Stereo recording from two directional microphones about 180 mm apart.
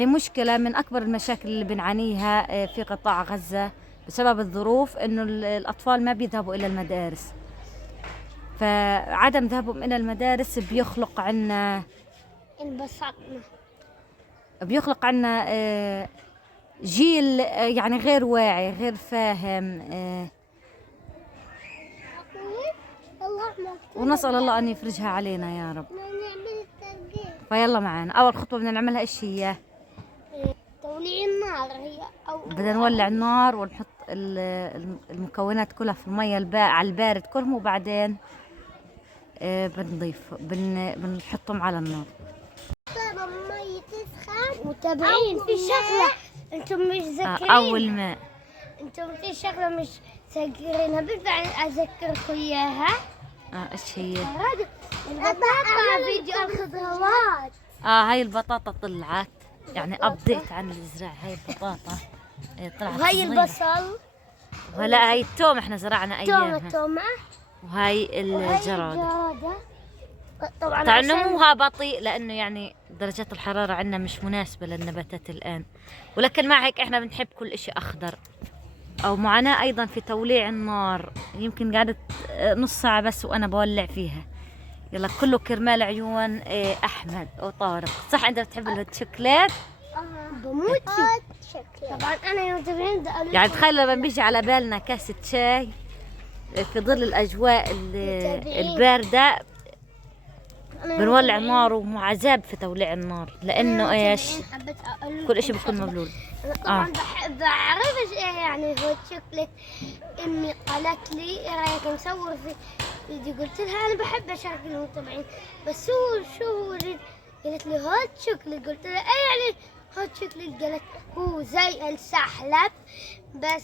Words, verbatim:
مشكلة من أكبر المشاكل اللي بنعانيها في قطاع غزة بسبب الظروف إنه الأطفال ما بيذهبوا إلى المدارس، فعدم ذهابهم إلى المدارس بيخلق عنا انبسطنا بيخلق عنا جيل يعني غير واعي غير فاهم، ونسأل الله أن يفرجها علينا يا رب. فيلا معانا أول خطوة بدنا نعملها إيش هي؟ توليع النار. هي أو بدنا نولع النار ونحط المكونات كلها في المية على البارد كلهم، وبعدين بنضيف بن بنحطهم على النار. المية تسخن متابعين في شغلة انتم مش ذاكرين. أول ماء انتم في شغلة مش ذاكرينها، بينفع أذكركم إياها؟ اه ايش هي؟ البطاطا فيديو الخضروات. اه هاي البطاطا طلعت يعني ابديت عن الزراعة. هاي البطاطا طلعت. وهي البصل. وهلا هاي التوم احنا زرعنا ايامها. تومة تومة. وهي الجرادة. طبعا طبعا نموها بطيء لانه يعني درجات الحرارة عندنا مش مناسبة للنباتات الان، ولكن مع هيك احنا بنحب كل اشي اخضر. او معاناة ايضا في توليع النار، يمكن قعدت نص ساعة بس وانا بولع فيها. يلا كله كرمال عيون احمد وطارق. صح انت بتحب الشوكولات؟ اه بموت فيه. طبعا انا يوم تبين يعني تخيل لما بيجي على بالنا كاسة شاي في ظل الاجواء الباردة بنولع النار، ومعذاب في توليع النار لانه ايش؟ كل اشي بيكون مبلول. طبعا بحب بعرف ايش يعني هو الشوكولات. امي قالت لي ايه رايك نصور في فيديو، قلت لها انا بحب اشارك المتابعين، بس هو شو هو؟ قالت لي هوت شوكولات، قلت لها ايه يعني هوت شوكولات؟ قالت هو زي السحلب بس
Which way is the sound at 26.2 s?
25° left (ahead or behind).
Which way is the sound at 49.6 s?
Centre (ahead or behind).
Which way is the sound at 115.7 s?
10° left (ahead or behind).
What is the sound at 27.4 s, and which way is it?
Speech, 15° left (ahead or behind).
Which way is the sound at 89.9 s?
15° left (ahead or behind).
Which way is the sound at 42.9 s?
15° left (ahead or behind).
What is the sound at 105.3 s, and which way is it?
A child's voice, 5° left (ahead or behind).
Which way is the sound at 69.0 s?
25° left (ahead or behind).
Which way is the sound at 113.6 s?
5° left (ahead or behind).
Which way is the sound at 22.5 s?
25° left (ahead or behind).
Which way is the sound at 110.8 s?
5° left (ahead or behind).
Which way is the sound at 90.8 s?
15° left (ahead or behind).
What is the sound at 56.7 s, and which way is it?
A woman's voice, 15° left (ahead or behind).